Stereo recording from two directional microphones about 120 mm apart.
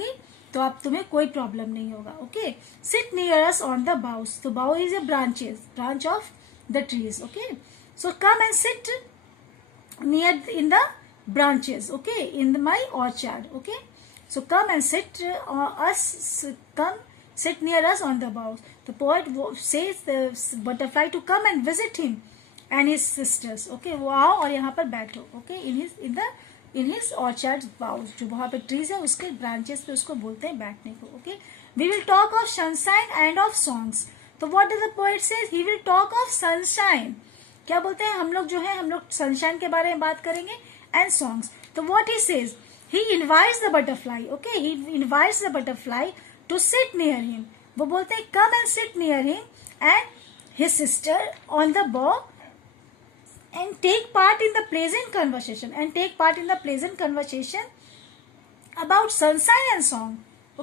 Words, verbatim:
तो आप तुम्हें कोई प्रॉब्लम नहीं होगा. Okay, seat near us on the बाउस. तो बाउ is a branches, branch of the trees. Okay, so come and sit near in the branches, okay, in my orchard. Okay, so come and sit uh, us come sit near us on the boughs. The poet says the butterfly to come and visit him and his sisters. Okay, वो आओ और यहाँ पर बैठो. Okay, in his in the in his orchard boughs, जो वहाँ पे trees है उसके branches पे उसको बोलते हैं बैठने को. Okay, we will talk of sunshine and of songs. तो what does the poet says? He will talk of sunshine. क्या बोलते हैं हम लोग जो है हम लोग sunshine के बारे में बात करेंगे and songs. So what he says, he invites the butterfly. Okay, he invites the butterfly to sit near him. वो बोलते हैं come and sit near him and his sister on the bough and take part in the pleasant conversation and take part in the pleasant conversation about sunshine and song.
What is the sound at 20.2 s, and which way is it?
A woman's voice, 25° left (ahead or behind).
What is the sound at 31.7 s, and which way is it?
A woman's voice, 20° left (ahead or behind).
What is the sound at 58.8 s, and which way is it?
A woman's voice, 25° left (ahead or behind).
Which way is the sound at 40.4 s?
20° left (ahead or behind).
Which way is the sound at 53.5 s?
25° left (ahead or behind).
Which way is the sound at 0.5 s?
25° left (ahead or behind).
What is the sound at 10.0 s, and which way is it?
A woman's voice, 25° left (ahead or behind).